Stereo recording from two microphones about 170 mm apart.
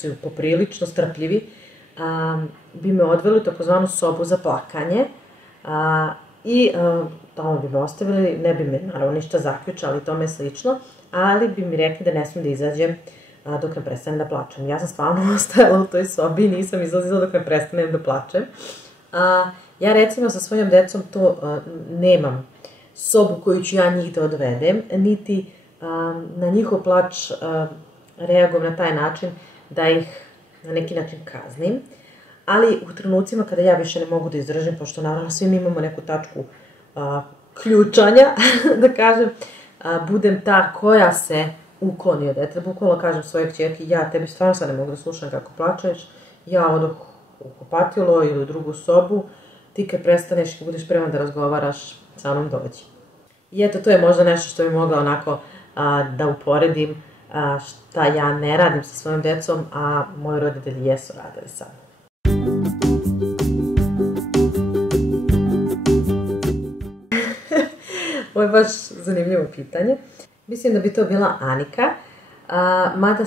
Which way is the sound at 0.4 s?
10° left (ahead or behind).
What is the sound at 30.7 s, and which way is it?
Speech, 10° left (ahead or behind).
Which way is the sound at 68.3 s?
10° left (ahead or behind).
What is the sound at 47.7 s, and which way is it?
Speech, 10° left (ahead or behind).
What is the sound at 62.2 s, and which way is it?
Music, centre (ahead or behind).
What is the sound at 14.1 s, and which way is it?
Speech, 10° left (ahead or behind).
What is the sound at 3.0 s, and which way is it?
Speech, 10° left (ahead or behind).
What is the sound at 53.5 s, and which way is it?
Speech, 10° left (ahead or behind).